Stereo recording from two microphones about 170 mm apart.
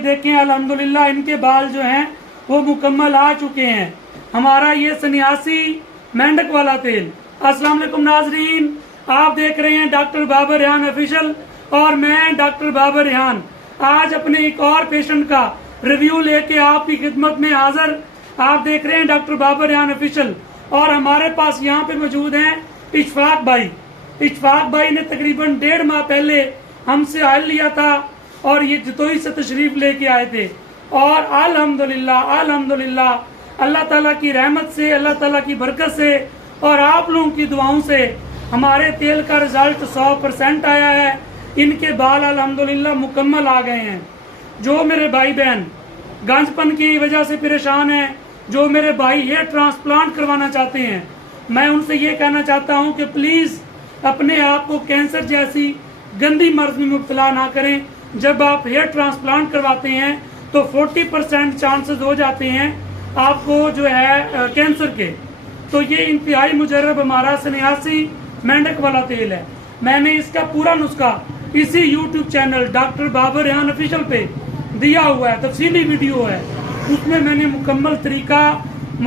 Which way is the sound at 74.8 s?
20° left (ahead or behind).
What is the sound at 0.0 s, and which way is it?
A man's voice, 20° left (ahead or behind).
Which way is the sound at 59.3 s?
15° left (ahead or behind).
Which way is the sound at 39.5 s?
20° left (ahead or behind).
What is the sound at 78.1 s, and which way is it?
A man's voice, 15° left (ahead or behind).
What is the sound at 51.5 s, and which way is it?
A man's voice, 15° left (ahead or behind).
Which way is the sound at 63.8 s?
15° left (ahead or behind).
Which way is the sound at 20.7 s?
15° left (ahead or behind).